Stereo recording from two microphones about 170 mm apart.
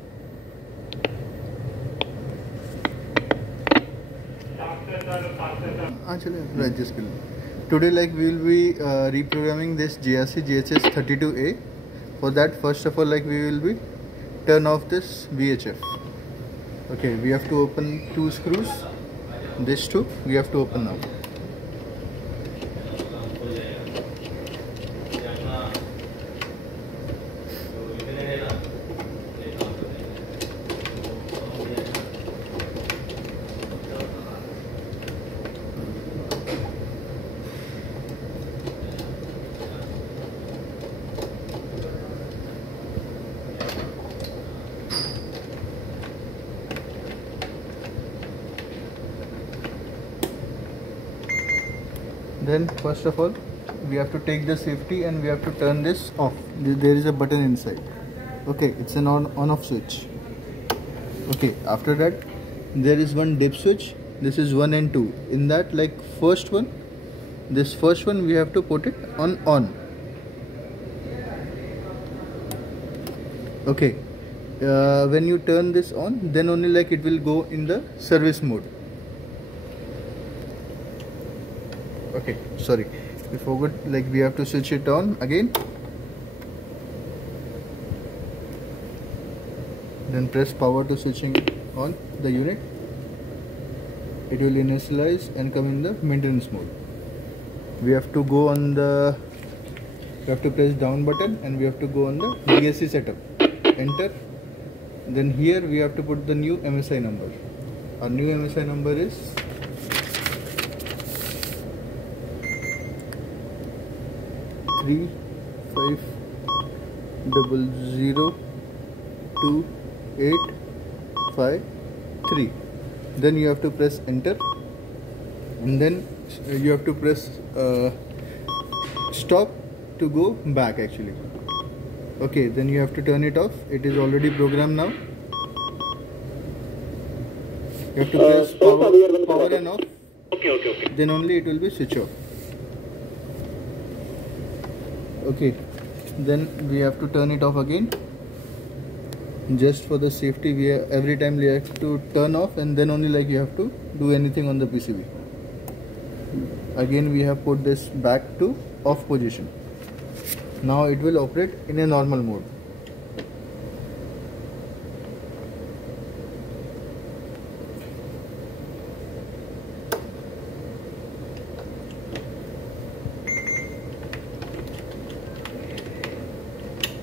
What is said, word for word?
Today, like we will be uh, reprogramming this G R C G H S thirty-two A. For that, first of all, like we will be turn off this V H F. Okay, we have to open two screws. This two we have to open now. Then first of all we have to take the safety and we have to turn this off. There is a button inside. Okay, it's an on on off switch. Okay, after that there is one dip switch. This is one and two. In that, like first one, this first one we have to put it on on. Okay, uh, when you turn this on, then only like it will go in the service mode. Okay, sorry, we forgot, like we have to switch it on again, then press power to switching on the unit. It will initialize and come in the maintenance mode. We have to go on the, we have to press down button and we have to go on the D S C setup, enter. Then here we have to put the new M S I number. Our new M S I number is three five double zero two eight five three. Then you have to press enter, and then you have to press uh, stop to go back actually. Okay, then you have to turn it off. It is already programmed now. You have to press power, power and off. Okay, okay, okay. Then only it will be switch off. Okay, then we have to turn it off again. Just for the safety, we have, every time we have to turn off, and then only like you have to do anything on the P C B. Again we have put this back to off position. Now it will operate in a normal mode.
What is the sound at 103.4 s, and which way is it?
Music, 20° left (ahead or behind).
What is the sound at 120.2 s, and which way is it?
Speech, 15° left (ahead or behind).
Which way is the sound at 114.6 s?
15° left (ahead or behind).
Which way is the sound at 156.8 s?
25° left (ahead or behind).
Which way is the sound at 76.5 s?
30° left (ahead or behind).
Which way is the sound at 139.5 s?
45° left (ahead or behind).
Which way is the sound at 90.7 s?
30° left (ahead or behind).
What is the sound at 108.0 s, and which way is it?
Speech, 35° left (ahead or behind).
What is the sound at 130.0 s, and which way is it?
A man's voice, 45° left (ahead or behind).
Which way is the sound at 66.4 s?
35° left (ahead or behind).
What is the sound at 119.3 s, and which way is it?
Beep, 20° left (ahead or behind).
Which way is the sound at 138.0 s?
30° left (ahead or behind).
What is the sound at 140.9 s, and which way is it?
A man's voice, 45° left (ahead or behind).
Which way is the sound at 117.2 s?
15° left (ahead or behind).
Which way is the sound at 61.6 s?
20° left (ahead or behind).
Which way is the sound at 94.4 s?
35° left (ahead or behind).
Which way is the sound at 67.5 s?
30° left (ahead or behind).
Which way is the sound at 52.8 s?
10° right (ahead or behind).